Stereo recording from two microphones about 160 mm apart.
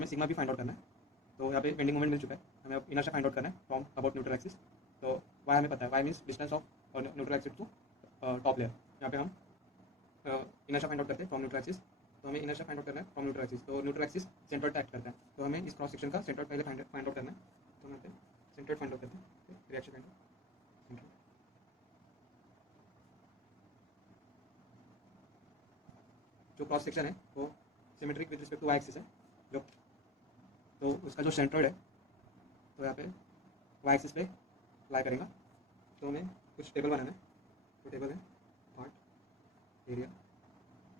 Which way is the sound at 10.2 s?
75° left (ahead or behind).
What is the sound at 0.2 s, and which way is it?
A man's voice, 45° left (ahead or behind).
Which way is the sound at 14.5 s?
60° left (ahead or behind).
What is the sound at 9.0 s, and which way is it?
Speech, 55° left (ahead or behind).